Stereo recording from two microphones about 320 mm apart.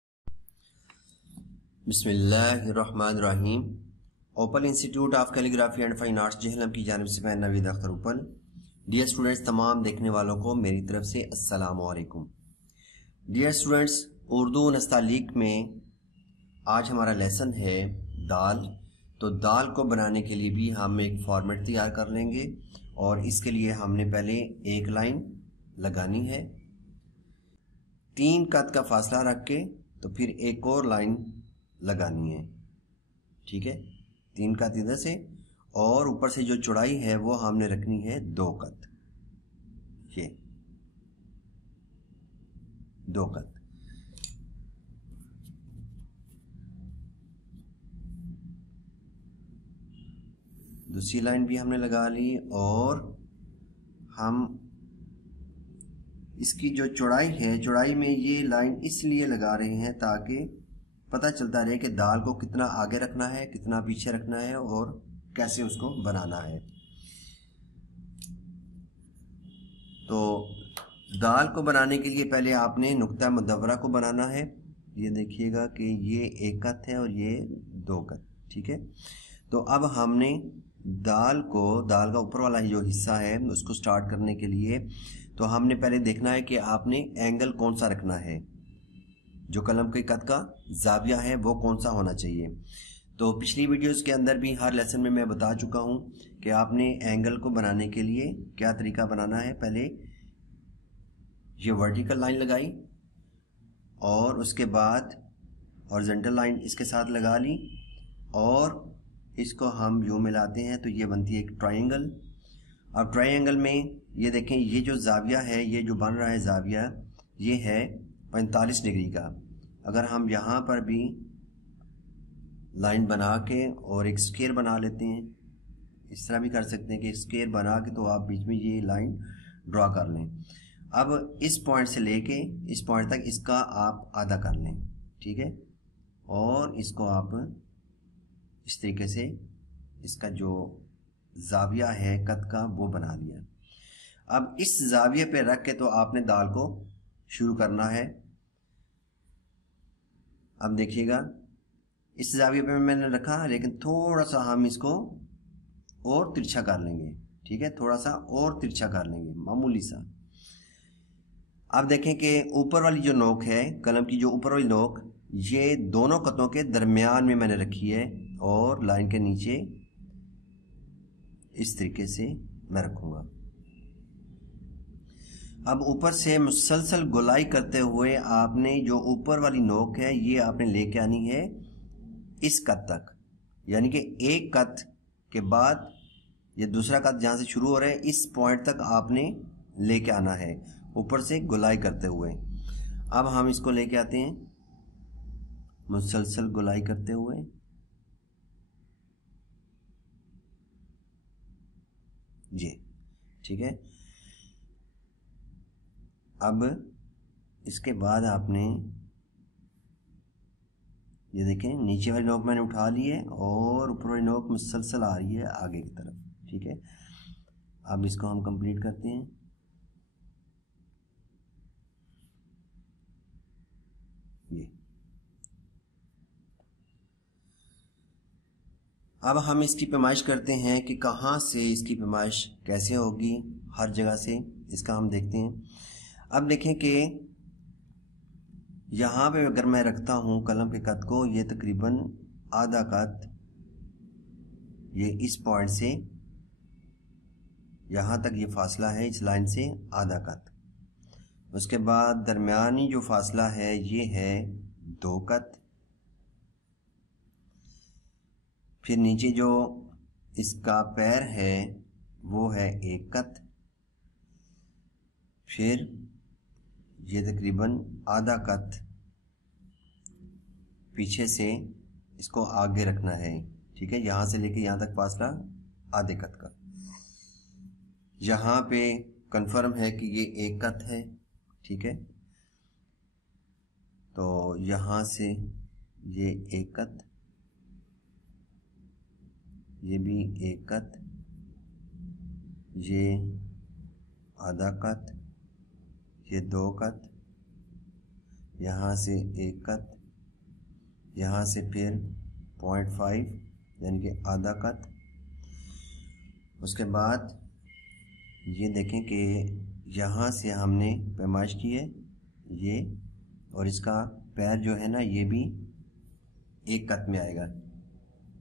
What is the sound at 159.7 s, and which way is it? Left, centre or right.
A man's voice, left.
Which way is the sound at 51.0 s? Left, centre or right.
Centre.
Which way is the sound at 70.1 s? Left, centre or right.
Centre.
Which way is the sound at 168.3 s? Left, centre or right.
Left.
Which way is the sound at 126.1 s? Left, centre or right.
Left.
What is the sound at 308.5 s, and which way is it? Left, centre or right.
Speech, centre.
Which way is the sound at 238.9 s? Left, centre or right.
Left.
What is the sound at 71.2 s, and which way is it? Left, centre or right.
A man's voice, centre.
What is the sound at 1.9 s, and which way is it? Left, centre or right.
A man's voice, centre.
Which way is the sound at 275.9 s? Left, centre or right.
Centre.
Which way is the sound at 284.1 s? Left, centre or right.
Left.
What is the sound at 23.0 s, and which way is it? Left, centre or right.
A man's voice, left.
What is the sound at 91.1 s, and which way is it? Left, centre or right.
A man's voice, left.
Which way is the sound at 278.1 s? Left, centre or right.
Left.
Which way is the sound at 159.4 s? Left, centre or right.
Left.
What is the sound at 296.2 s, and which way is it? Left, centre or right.
Speech, left.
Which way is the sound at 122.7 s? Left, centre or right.
Left.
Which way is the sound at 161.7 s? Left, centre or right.
Left.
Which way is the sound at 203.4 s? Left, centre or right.
Centre.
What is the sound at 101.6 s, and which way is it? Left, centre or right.
Speech, left.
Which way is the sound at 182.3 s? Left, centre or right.
Left.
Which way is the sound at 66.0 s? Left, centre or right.
Centre.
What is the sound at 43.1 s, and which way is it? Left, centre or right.
A man's voice, centre.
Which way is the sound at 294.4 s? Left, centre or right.
Left.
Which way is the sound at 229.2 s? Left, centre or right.
Centre.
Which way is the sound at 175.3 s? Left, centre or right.
Left.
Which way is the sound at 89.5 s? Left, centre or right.
Left.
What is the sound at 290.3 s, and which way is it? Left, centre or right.
Speech, left.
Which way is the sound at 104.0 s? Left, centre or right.
Left.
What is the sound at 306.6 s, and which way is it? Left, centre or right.
A man's voice, centre.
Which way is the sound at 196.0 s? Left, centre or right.
Left.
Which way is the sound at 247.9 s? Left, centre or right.
Left.